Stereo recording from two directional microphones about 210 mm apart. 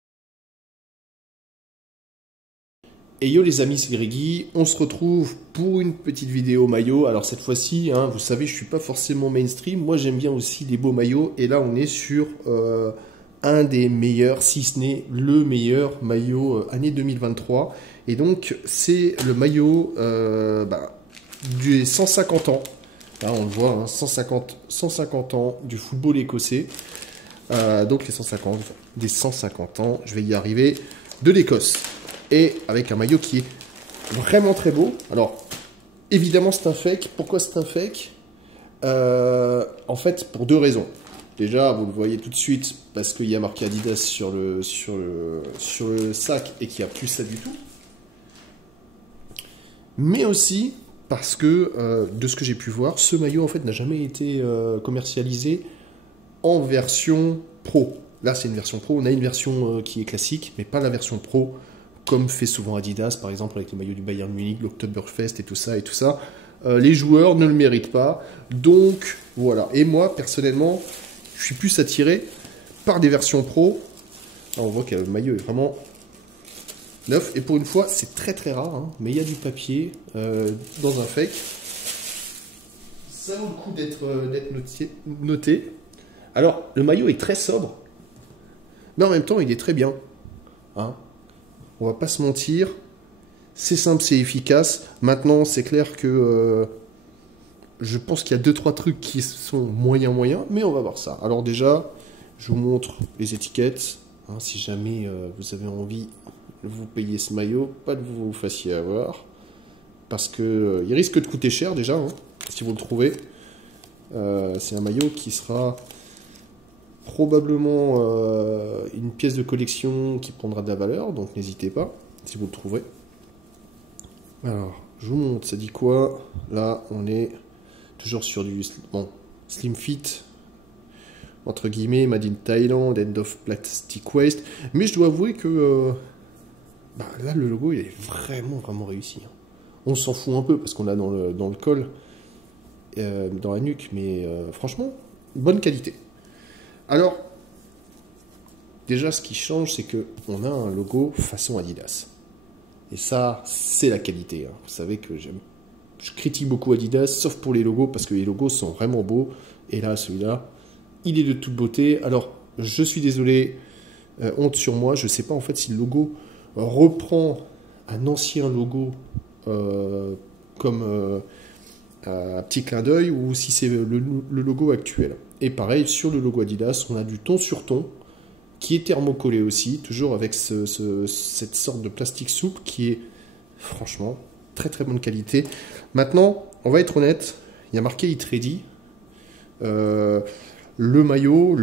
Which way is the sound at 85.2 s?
60° right (ahead or behind).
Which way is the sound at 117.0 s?
35° right (ahead or behind).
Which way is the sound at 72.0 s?
60° right (ahead or behind).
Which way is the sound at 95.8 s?
50° right (ahead or behind).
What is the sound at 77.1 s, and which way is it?
Speech, 50° right (ahead or behind).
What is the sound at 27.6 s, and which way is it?
Speech, 55° right (ahead or behind).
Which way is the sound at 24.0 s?
40° right (ahead or behind).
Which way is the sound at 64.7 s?
50° right (ahead or behind).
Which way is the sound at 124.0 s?
40° right (ahead or behind).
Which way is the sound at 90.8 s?
30° right (ahead or behind).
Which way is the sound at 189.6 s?
40° right (ahead or behind).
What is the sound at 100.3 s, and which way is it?
Speech, 30° right (ahead or behind).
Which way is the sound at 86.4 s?
50° right (ahead or behind).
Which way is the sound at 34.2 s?
35° right (ahead or behind).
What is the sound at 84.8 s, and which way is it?
Speech, 50° right (ahead or behind).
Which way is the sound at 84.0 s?
65° right (ahead or behind).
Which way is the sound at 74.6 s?
45° right (ahead or behind).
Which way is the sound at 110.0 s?
25° right (ahead or behind).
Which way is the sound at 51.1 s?
55° right (ahead or behind).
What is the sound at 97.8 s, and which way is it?
Speech, 60° right (ahead or behind).